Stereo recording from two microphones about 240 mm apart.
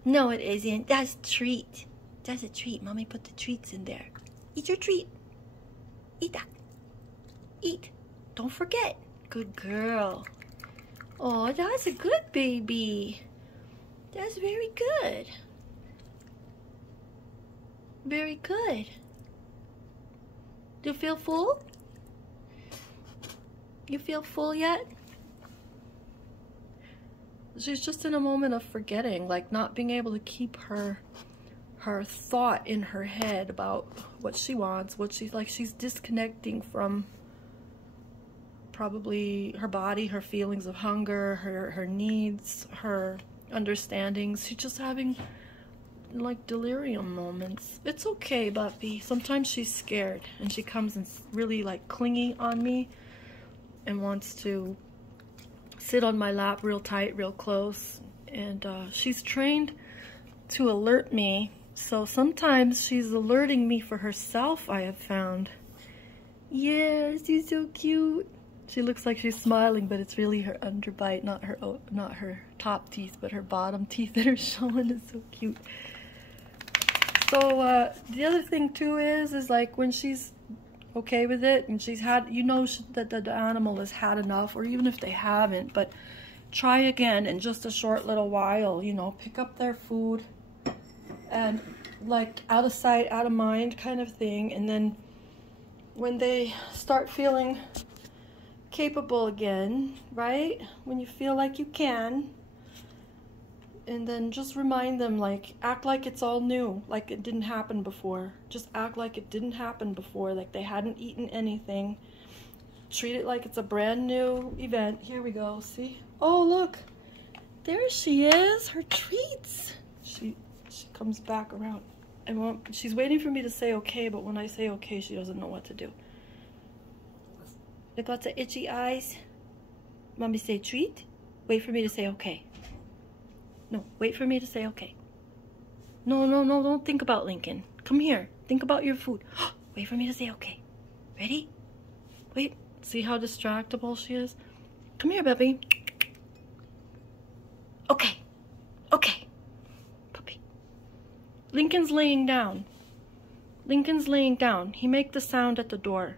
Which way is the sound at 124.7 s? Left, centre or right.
Right.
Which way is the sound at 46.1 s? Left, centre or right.
Centre.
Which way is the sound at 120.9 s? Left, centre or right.
Centre.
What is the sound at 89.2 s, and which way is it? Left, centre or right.
Speech, centre.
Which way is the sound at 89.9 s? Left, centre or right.
Right.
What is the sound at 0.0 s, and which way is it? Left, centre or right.
A woman's voice, centre.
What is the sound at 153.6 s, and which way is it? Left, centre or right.
A woman's voice, centre.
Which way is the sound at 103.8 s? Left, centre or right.
Centre.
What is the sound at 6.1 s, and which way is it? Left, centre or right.
Speech, centre.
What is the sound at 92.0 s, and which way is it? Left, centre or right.
A woman's voice, centre.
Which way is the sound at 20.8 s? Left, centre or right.
Centre.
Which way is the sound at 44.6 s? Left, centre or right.
Centre.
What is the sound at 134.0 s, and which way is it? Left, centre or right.
A woman's voice, centre.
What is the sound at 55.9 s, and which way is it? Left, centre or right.
Speech, centre.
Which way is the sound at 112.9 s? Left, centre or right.
Centre.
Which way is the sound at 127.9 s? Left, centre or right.
Centre.